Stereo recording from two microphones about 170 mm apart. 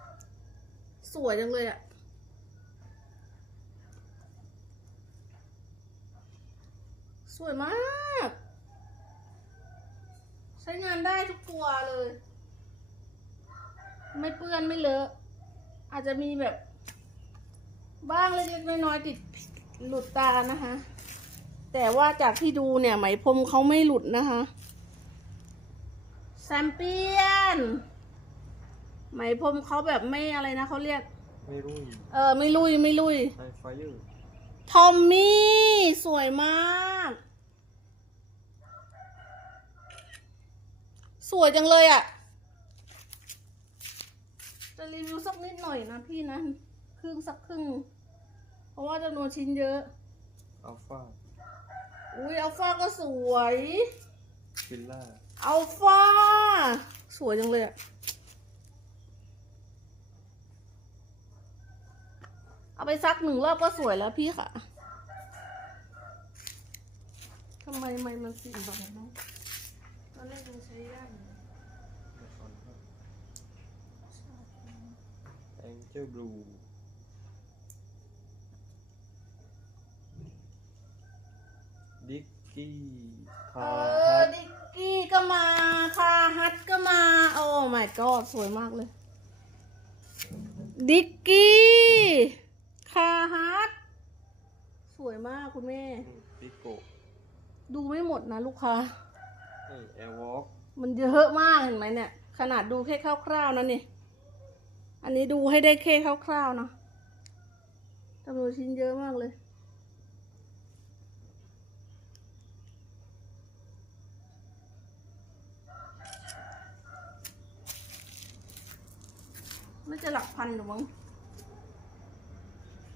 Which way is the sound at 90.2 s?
55° left (ahead or behind).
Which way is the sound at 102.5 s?
30° right (ahead or behind).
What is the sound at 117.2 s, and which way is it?
Crushing, 50° left (ahead or behind).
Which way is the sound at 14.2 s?
10° right (ahead or behind).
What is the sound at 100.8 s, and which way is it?
A woman's voice, 5° right (ahead or behind).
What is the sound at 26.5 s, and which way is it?
A woman's voice, 5° left (ahead or behind).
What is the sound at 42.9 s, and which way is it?
Scissors, 40° left (ahead or behind).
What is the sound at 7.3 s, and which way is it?
Speech, 20° right (ahead or behind).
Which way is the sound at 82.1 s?
20° right (ahead or behind).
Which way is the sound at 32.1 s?
20° right (ahead or behind).